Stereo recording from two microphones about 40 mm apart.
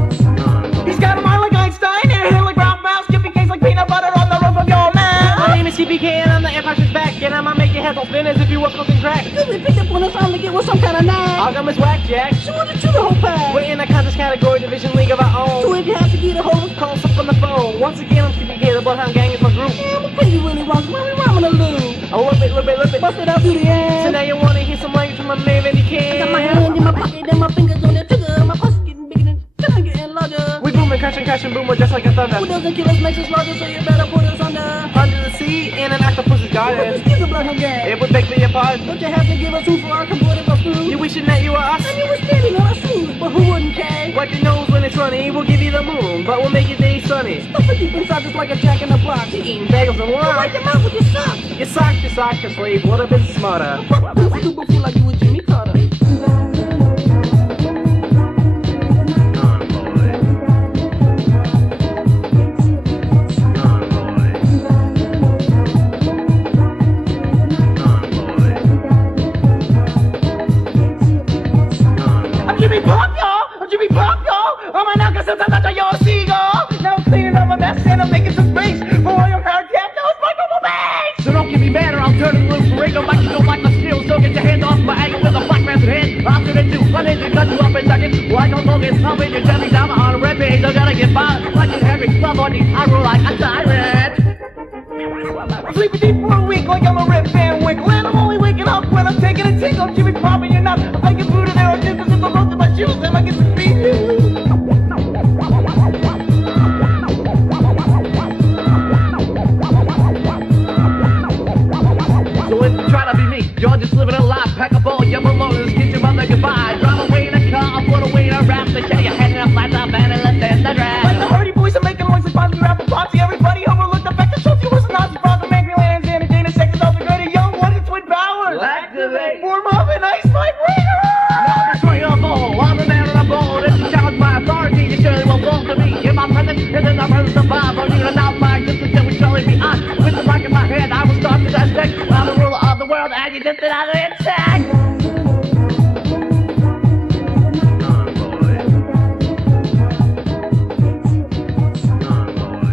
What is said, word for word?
He's got a mind like Einstein, hair like Ralph Mouse, skipping case like peanut butter on the roof of your mouth. My name is C B K and I'm the Empire's back, and I'ma make your head all spin as if you were cooking crack. Really picked up on us on to get with some kind of knife. I'll come as whack, Jack. She wanted to chew the whole pack. We're in a contest category, division league of our own. So if you have to get a hold, call us up on the phone. Once again, I'm C B K, the Bloodhound Gang is my group. Yeah, I'm a crazy Willy Wonka, when we rhyming a loop. A little bit, little bit, little bit. Bust it out through the end. So now you wanna hear some language from my man Vandy King. I got my hand in my pocket and my fingers on the trigger. My pussy getting bigger than I'm getting larger. We booming, crashing, crashing, boom, we're just like a thunder. Who doesn't kill us makes us larger, so you better put us under. Under the sea, in an octopus's garden. Excuse the Bloodhound Gang. It would beg me apart. Don't you have to give us food for our convertible food? You wishing that you were us? And you were standing on our shoes, but who wouldn't care? Wipe your nose when it's runny, we'll give you the moon, but we'll make your day sunny. Stuff it deep inside just like a jack in the box. You're eating bagels and wine. Wipe your mouth with your socks. Your socks, your socks, your slave would have been smarter. Super fool like you with Jimmy Carter. Jimmy Pop, y'all! I'm Jimmy Pop, y'all! I'm an alka sometimes I your seagull! Now I'm cleaning up a mess and I'm making some space for all your hard cat knows microphone bass! So don't get me mad or I'll turn it loose. Ringo like you don't like my skills, so get your hands off my ankle with a black man's head. I'm gonna do one thing to cut you up in seconds. Like I'm focused, I'll make your jelly down on a red page. I gotta get by like it heavy. Love on these, I roll like a tyrant. I'm sleeping deep for a week like I'm a Red Van Winkle. And I'm only waking up when I'm taking a tinkle. I'm Jimmy Pop and you're not. I'm making food in there. I'm just as if I'm looked at my shoes. Then I get to feed you. So if you try to be me, you're just living a lie. Pack up all your belongings, get your mother goodbye. Drive away in a car, put away in a rap. They tell you hanging up like a band and left in the draft. Like the Hardy Boys are making noise like Bobby Rap and Potsy. Everybody overlooked the fact that Chelsea was a Nazi. Father Man, Green Lands, Anna Jane, Sex is also good. A young one in twin powers. Activate. Warm up and ice my breeder. Now destroy your ball. I'm the man on the ball. This is challenge my authority. You surely will fall to me. In my presence, and then I'm ready to survive. On you to not my existence, then we surely be on. With the mic in my hand, I will start to dissect. I'm the ruler of the world, and you just out of insect.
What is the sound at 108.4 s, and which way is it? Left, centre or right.
Music, right.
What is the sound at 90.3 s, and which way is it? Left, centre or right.
Music, right.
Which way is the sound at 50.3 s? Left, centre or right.
Right.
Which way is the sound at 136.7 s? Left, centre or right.
Right.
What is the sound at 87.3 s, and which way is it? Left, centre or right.
Music, right.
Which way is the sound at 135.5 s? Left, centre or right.
Centre.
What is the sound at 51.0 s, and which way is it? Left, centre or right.
Music, right.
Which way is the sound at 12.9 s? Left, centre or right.
Right.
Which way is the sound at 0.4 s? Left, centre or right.
Right.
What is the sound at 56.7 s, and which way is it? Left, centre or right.
Music, centre.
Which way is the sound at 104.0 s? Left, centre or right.
Right.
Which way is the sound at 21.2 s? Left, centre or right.
Right.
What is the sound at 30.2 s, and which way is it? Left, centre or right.
Music, right.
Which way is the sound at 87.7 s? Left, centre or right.
Right.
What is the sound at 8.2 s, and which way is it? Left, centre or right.
Music, right.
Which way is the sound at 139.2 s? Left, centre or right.
Right.